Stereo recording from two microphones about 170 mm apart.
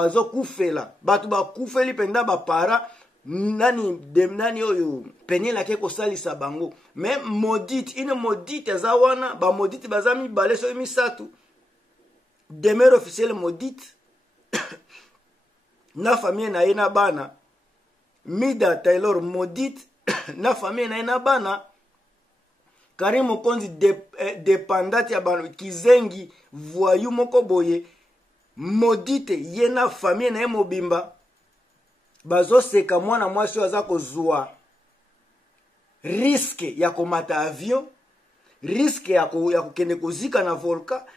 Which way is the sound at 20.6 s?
Centre (ahead or behind).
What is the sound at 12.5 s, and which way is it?
A man's voice, centre (ahead or behind).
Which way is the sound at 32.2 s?
10° left (ahead or behind).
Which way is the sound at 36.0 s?
10° left (ahead or behind).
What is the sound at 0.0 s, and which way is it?
A man's voice, 5° left (ahead or behind).